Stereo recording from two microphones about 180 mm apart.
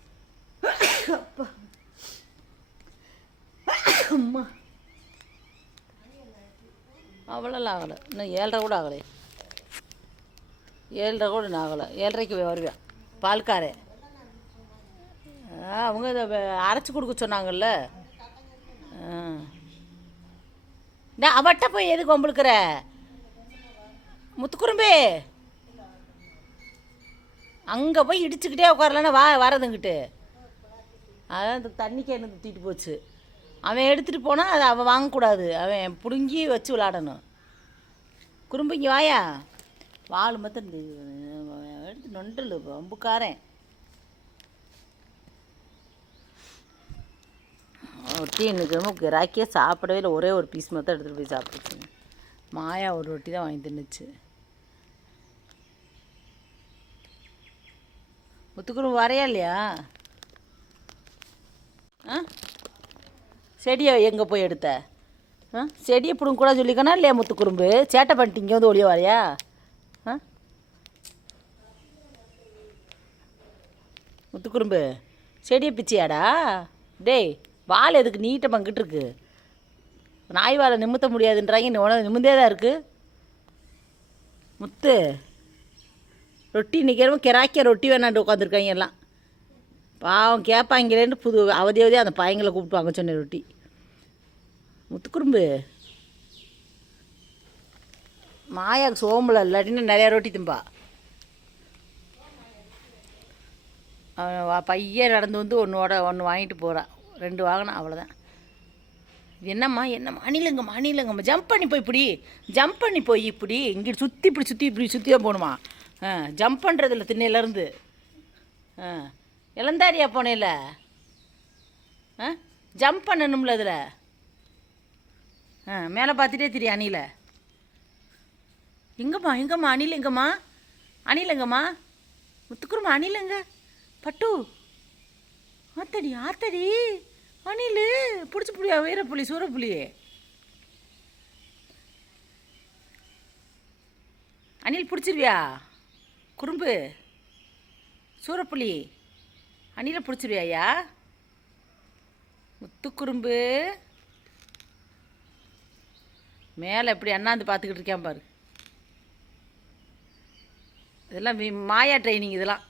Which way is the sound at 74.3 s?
5° right (ahead or behind).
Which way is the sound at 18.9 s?
10° left (ahead or behind).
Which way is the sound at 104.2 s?
10° right (ahead or behind).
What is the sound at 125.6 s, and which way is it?
Speech, 15° left (ahead or behind).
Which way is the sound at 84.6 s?
10° right (ahead or behind).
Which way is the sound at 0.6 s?
40° right (ahead or behind).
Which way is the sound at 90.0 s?
5° right (ahead or behind).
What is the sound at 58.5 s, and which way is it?
A woman's voice, 5° right (ahead or behind).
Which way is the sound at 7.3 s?
5° right (ahead or behind).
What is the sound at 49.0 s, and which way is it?
A woman's voice, 10° right (ahead or behind).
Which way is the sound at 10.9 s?
5° right (ahead or behind).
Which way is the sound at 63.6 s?
5° right (ahead or behind).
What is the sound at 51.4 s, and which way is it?
Speech, 65° right (ahead or behind).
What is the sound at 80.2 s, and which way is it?
Speech, 5° right (ahead or behind).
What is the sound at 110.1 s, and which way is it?
Speech, 25° right (ahead or behind).